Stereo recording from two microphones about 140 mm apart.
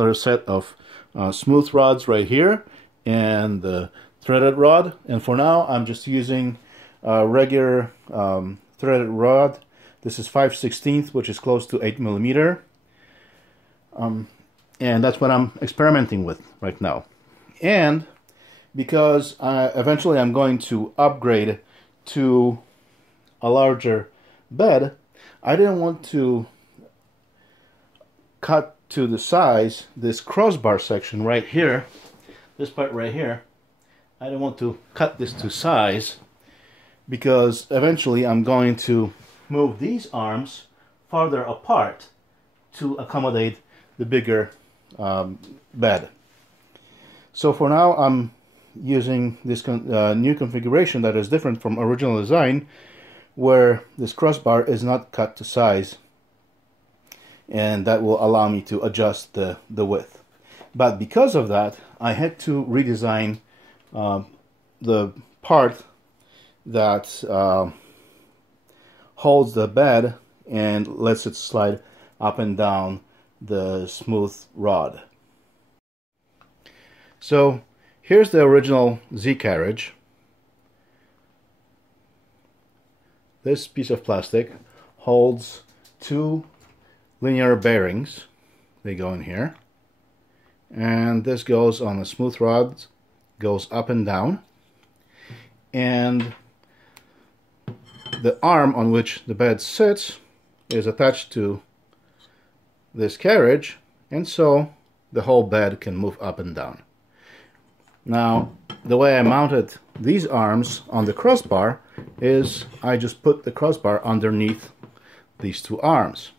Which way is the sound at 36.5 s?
10° right (ahead or behind).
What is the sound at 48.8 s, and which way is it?
Speech, 25° right (ahead or behind).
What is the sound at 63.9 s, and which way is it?
Speech, 45° left (ahead or behind).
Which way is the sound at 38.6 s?
20° left (ahead or behind).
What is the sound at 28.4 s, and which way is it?
Speech, 10° right (ahead or behind).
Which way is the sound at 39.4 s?
Centre (ahead or behind).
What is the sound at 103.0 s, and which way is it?
Speech, centre (ahead or behind).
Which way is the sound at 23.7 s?
40° left (ahead or behind).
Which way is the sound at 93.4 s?
5° right (ahead or behind).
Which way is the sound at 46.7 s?
25° right (ahead or behind).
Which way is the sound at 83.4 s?
Centre (ahead or behind).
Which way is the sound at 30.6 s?
25° left (ahead or behind).